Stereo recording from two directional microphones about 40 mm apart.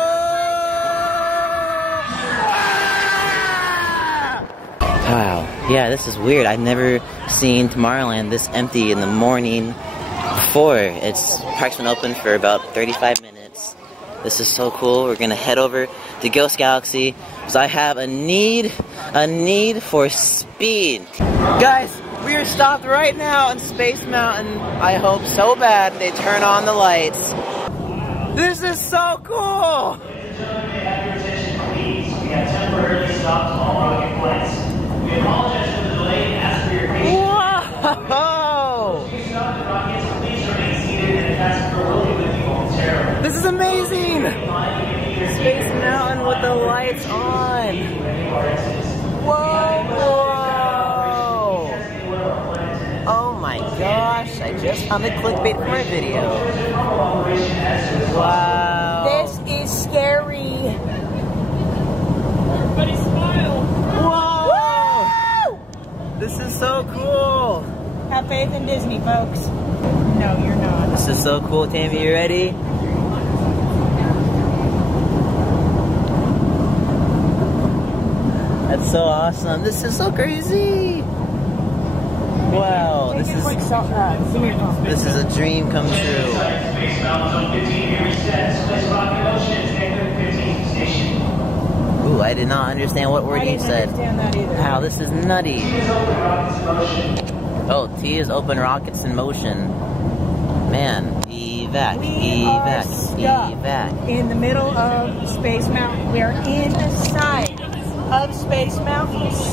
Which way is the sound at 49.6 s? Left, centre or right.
Left.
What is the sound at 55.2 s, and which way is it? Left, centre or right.
Speech, left.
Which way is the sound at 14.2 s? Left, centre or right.
Left.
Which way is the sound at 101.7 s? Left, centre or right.
Centre.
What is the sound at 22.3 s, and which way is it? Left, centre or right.
Speech, left.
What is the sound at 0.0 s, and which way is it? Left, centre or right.
Music, left.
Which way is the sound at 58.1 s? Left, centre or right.
Left.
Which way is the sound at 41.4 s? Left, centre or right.
Left.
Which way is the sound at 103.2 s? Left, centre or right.
Left.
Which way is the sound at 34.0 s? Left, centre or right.
Left.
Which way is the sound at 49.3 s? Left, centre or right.
Left.